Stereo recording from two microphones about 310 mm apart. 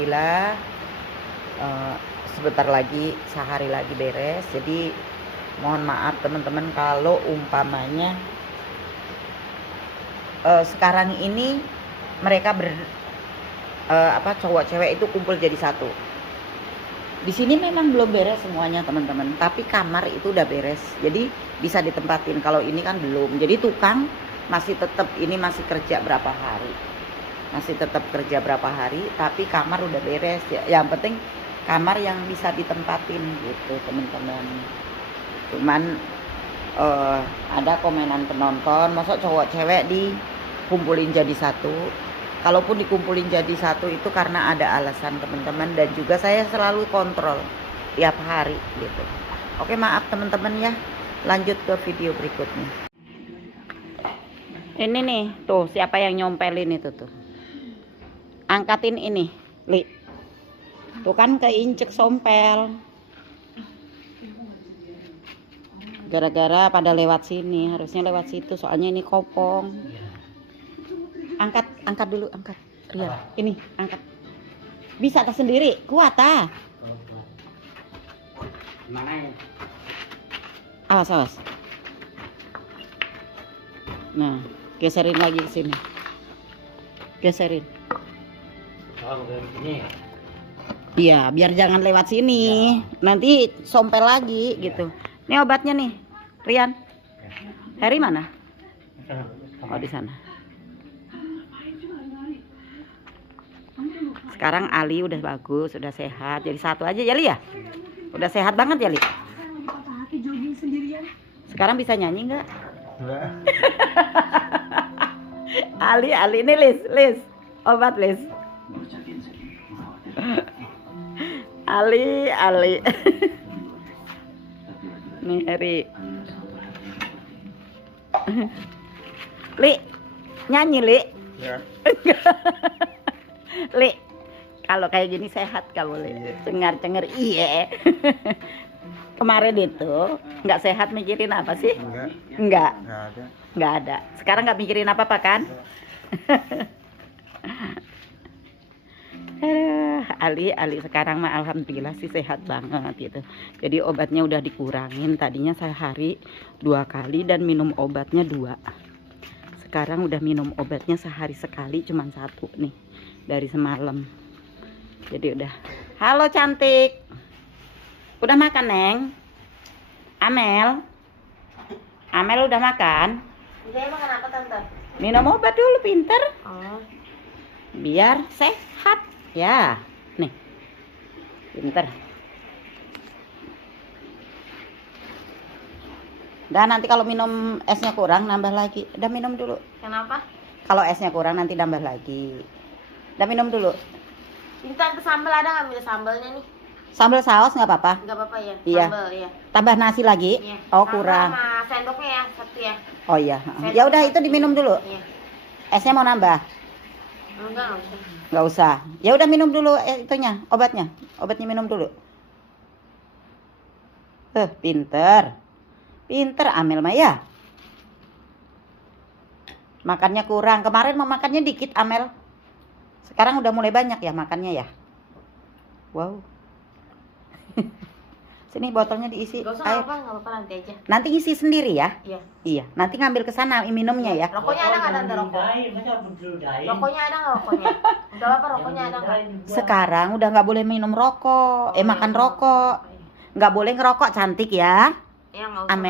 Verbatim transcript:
Bila uh, sebentar lagi, sehari lagi beres. Jadi mohon maaf teman-teman kalau umpamanya uh, sekarang ini mereka ber uh, apa cowok cewek itu kumpul jadi satu. Di sini memang belum beres semuanya teman-teman, tapi kamar itu udah beres, jadi bisa ditempatin. Kalau ini kan belum, jadi tukang masih tetap ini masih kerja berapa hari, masih tetap kerja berapa hari, tapi kamar udah beres ya. Yang penting kamar yang bisa ditempatin gitu teman-teman. Cuman uh, ada komenan penonton, masa cowok cewek dikumpulin jadi satu. Kalaupun dikumpulin jadi satu itu karena ada alasan teman-teman, dan juga saya selalu kontrol tiap hari gitu. Oke, maaf teman-teman ya. Lanjut ke video berikutnya. Ini nih, tuh siapa yang nyompelin itu tuh. Angkatin ini, Li. Tuh kan keincek sompel. Gara-gara pada lewat sini, harusnya lewat situ, soalnya ini kopong. Angkat, angkat dulu, angkat. Rian, ini angkat. Bisa tak sendiri, kuat ah. Gimana ya? Awas, awas. Nah, geserin lagi ke sini. Geserin. Oh, ini ya? Iya, biar jangan lewat sini. Ya. Nanti sompel lagi ya. Gitu. Ini obatnya nih, Rian. Harry mana? Oh, di sana. Sekarang Ali udah bagus, udah sehat. Jadi satu aja ya Li ya? Udah sehat banget ya Li? Sekarang bisa nyanyi nggak? Ali, Ali ini Lis, Lis, obat Lis. Ali, Ali. Nih Harry. Li, nyanyi Li. Ya. Li, kalau kayak gini sehat kamu Li. Cengar-cengar iya. Kemarin itu nggak sehat mikirin apa sih? Enggak. Enggak. Enggak ada. Enggak ada. Sekarang nggak mikirin apa-apa kan? Ali, Ali sekarang mah alhamdulillah sih sehat banget gitu. Jadi obatnya udah dikurangin. Tadinya sehari dua kali dan minum obatnya dua. Sekarang udah minum obatnya sehari sekali, cuman satu nih dari semalam. Jadi udah. Halo cantik. Udah makan Neng? Amel? Amel udah makan? Udah makan apa tante? Minum obat dulu pinter. Oh. Biar sehat ya. Nih. Pinter. Dan nanti kalau minum esnya kurang nambah lagi. Udah minum dulu. Kenapa? Kalau esnya kurang nanti nambah lagi. Udah minum dulu. Minta ke sambal, ada nggak ambil sambalnya nih? Sambal saus nggak apa-apa? Nggak apa-apa ya. Iya. Sambal ya. Tambah nasi lagi? Iya. Oh sambal kurang. Sama sendoknya ya satu ya. Oh iya. Sendok. Ya udah itu diminum dulu. Iya. Esnya mau nambah? Enggak, nggak usah. Nggak usah. Ya udah minum dulu eh, itunya, obatnya. Obatnya minum dulu. Eh, pinter. Pinter Amel mah ya. Makannya kurang. Kemarin mau makannya dikit Amel. Sekarang udah mulai banyak ya makannya ya. Wow. Sini botolnya diisi. Gak usah apa, nggak apa-apa nanti aja. Nanti isi sendiri ya. Iya. Iya. Nanti ngambil ke sana minumnya ya. Rokoknya ada nggak tante rokok? Rokoknya ada nggak rokoknya? Udah apa rokoknya ada nggak? Sekarang udah nggak boleh minum rokok. Eh makan rokok. Nggak boleh ngerokok cantik ya. Iya nggak usah.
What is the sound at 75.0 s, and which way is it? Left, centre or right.
Speech, right.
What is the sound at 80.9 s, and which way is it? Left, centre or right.
Speech, centre.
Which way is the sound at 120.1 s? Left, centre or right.
Centre.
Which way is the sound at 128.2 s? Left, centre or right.
Centre.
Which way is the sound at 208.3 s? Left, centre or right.
Centre.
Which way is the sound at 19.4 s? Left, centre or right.
Centre.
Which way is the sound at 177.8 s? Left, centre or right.
Centre.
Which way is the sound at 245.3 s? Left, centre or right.
Centre.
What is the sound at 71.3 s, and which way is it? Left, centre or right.
Speech, right.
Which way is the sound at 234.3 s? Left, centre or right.
Centre.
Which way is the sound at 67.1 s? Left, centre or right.
Centre.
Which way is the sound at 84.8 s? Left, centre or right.
Right.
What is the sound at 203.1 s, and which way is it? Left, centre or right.
Speech, centre.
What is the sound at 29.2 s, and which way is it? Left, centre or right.
A woman's voice, centre.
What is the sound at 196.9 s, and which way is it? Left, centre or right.
Speech, centre.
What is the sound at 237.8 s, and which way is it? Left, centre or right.
Speech, centre.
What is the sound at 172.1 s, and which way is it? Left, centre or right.
Speech, centre.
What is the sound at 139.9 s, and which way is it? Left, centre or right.
Speech, left.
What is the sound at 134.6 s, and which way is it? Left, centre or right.
Speech, centre.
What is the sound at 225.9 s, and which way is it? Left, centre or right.
Speech, centre.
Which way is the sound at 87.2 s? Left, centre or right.
Right.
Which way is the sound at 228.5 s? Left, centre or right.
Centre.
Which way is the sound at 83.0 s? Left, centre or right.
Centre.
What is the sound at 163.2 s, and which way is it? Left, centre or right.
Speech, centre.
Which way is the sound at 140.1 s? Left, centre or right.
Centre.